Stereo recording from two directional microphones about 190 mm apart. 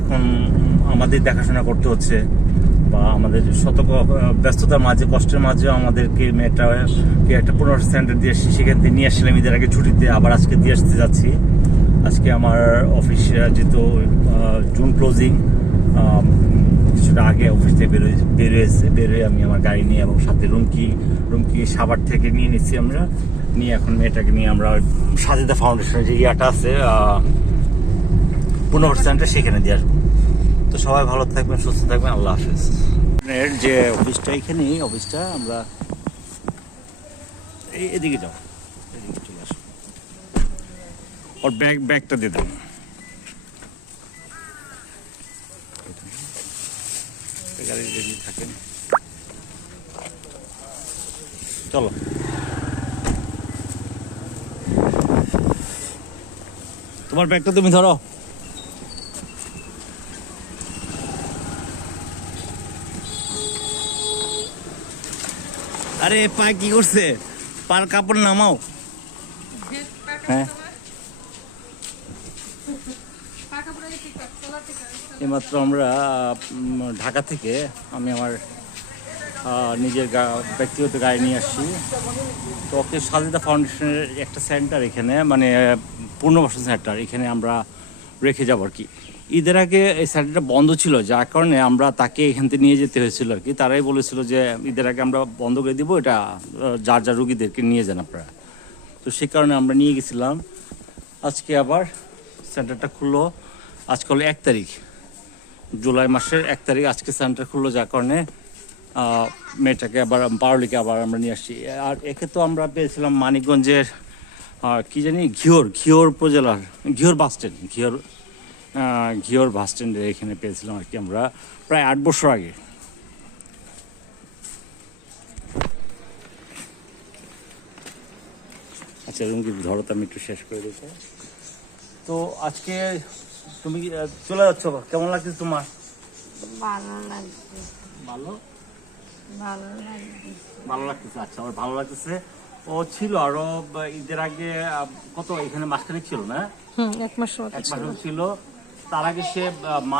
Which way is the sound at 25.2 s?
50° right (ahead or behind).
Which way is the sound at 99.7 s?
15° left (ahead or behind).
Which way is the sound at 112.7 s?
80° left.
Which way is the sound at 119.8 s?
20° left (ahead or behind).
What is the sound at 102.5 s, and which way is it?
Speech, 70° left (ahead or behind).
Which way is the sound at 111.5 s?
15° left (ahead or behind).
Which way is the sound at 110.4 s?
25° left (ahead or behind).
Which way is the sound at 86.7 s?
40° left (ahead or behind).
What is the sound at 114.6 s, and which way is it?
A man's voice, 35° left (ahead or behind).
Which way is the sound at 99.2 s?
30° left (ahead or behind).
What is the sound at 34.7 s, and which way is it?
Speech, 25° left (ahead or behind).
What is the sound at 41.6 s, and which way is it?
A man's voice, 90° left.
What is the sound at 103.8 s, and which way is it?
A man's voice, 45° left (ahead or behind).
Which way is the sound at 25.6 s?
30° right (ahead or behind).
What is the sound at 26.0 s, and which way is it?
Speech, 15° right (ahead or behind).